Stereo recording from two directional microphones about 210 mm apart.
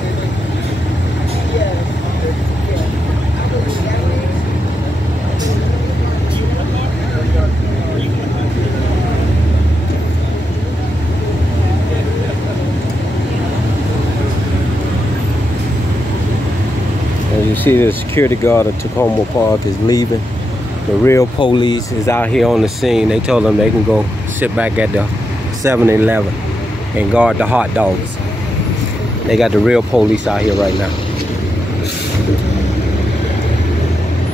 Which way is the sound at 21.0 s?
15° left (ahead or behind).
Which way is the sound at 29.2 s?
Centre (ahead or behind).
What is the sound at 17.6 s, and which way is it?
Speech, 10° left (ahead or behind).